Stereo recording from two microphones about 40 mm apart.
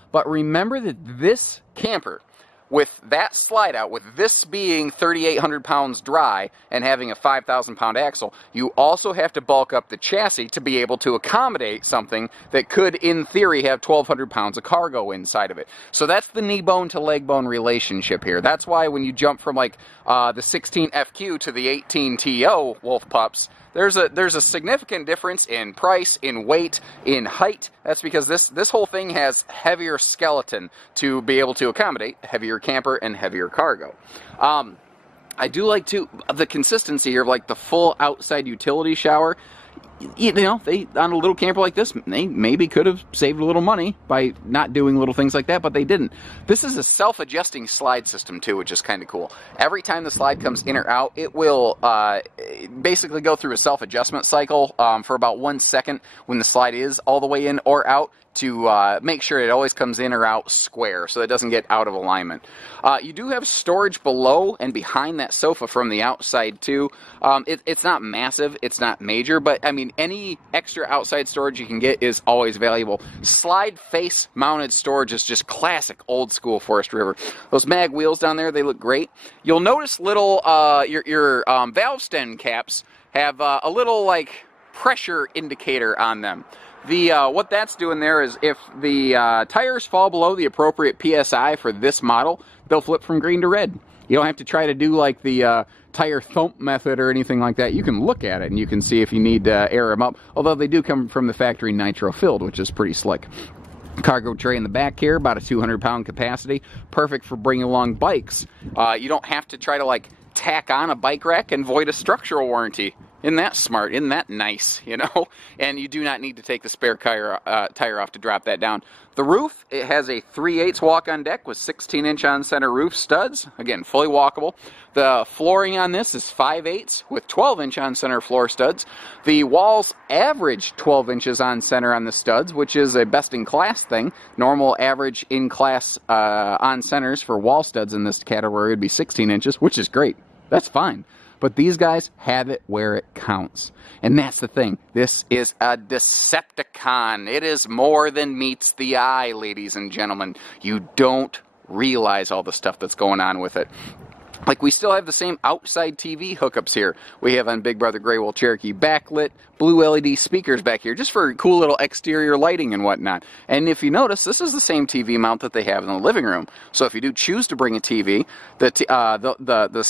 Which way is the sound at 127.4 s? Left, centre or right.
Left.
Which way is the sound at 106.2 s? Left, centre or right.
Left.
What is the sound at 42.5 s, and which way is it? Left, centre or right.
Speech, left.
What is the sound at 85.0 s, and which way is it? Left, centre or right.
Speech, left.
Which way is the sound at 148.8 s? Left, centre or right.
Left.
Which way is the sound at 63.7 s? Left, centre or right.
Left.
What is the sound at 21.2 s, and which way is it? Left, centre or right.
Speech, left.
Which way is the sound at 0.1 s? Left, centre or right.
Left.